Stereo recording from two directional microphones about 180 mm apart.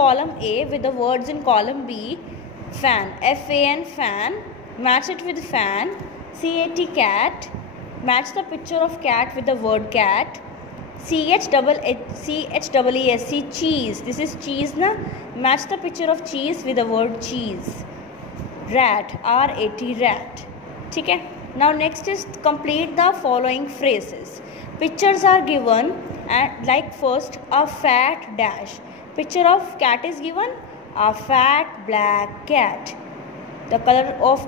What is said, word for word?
column A with the words in column B. Fan, F A N, fan, match it with fan. C A T, cat, match the picture of cat with the word cat. C H double C H double E S C, cheese, this is cheese na, match the picture of cheese with the word cheese. Rat, R A T, rat. Okay? Now next is complete the following phrases. Pictures are given and like first a fat dash. Picture of cat is given, a fat black cat. The color of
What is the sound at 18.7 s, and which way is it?
A woman's voice, 35° left (ahead or behind).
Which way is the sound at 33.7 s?
35° left (ahead or behind).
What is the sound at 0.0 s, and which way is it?
A woman's voice, 35° left (ahead or behind).